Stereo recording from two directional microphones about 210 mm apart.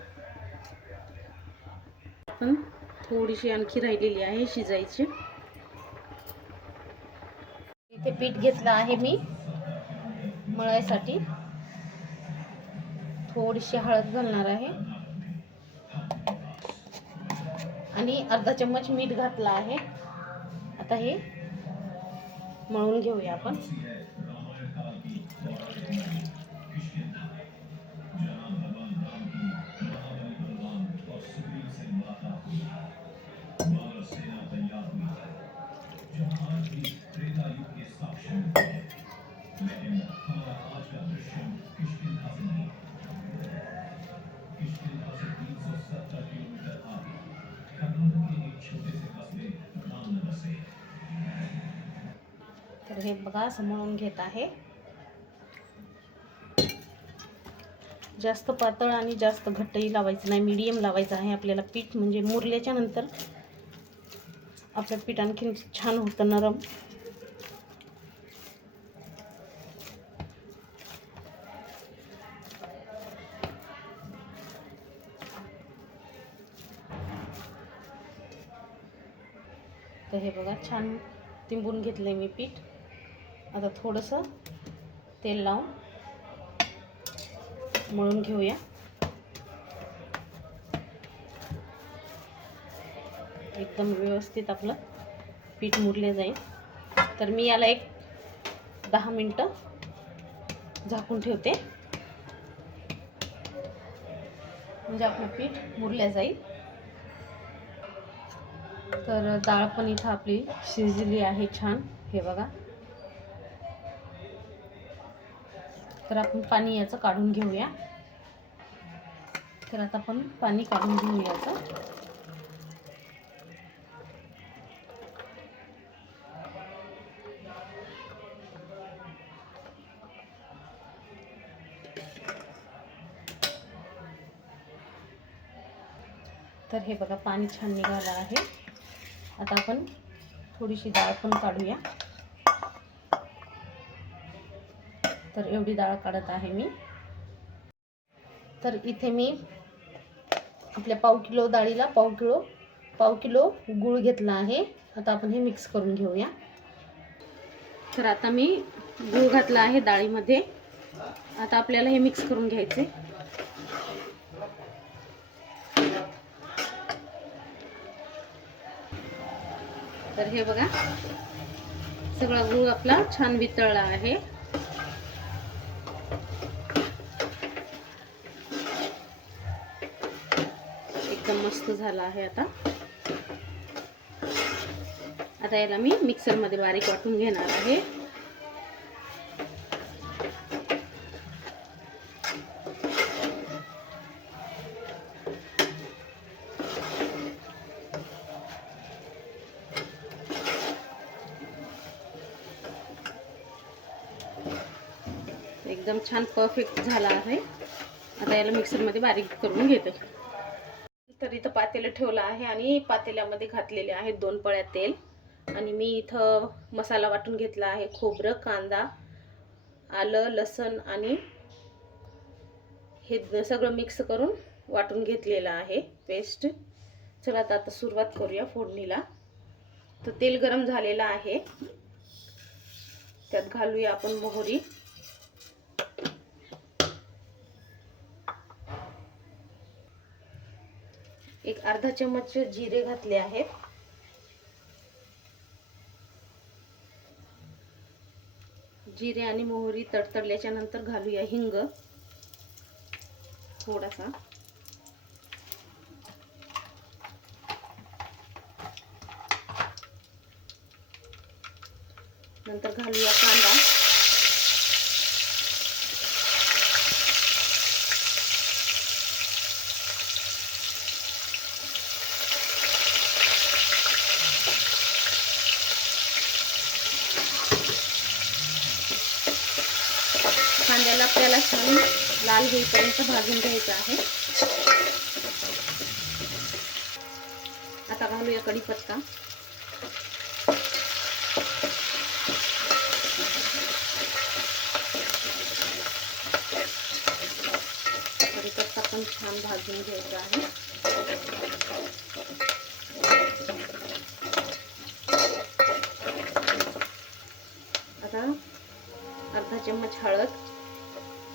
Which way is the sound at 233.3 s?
45° right (ahead or behind).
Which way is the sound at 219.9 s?
45° right (ahead or behind).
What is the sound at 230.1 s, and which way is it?
A woman's voice, 35° right (ahead or behind).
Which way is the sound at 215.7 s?
45° right (ahead or behind).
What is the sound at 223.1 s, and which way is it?
Speech, 45° right (ahead or behind).